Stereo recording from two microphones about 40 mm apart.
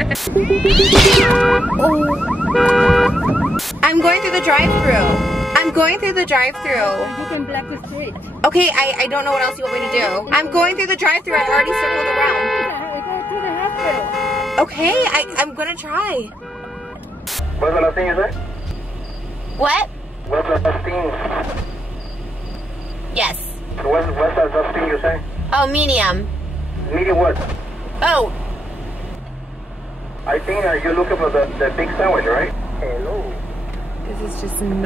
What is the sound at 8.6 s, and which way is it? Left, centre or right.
Speech, right.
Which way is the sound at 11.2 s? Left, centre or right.
Centre.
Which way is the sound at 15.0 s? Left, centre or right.
Right.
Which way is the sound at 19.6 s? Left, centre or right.
Right.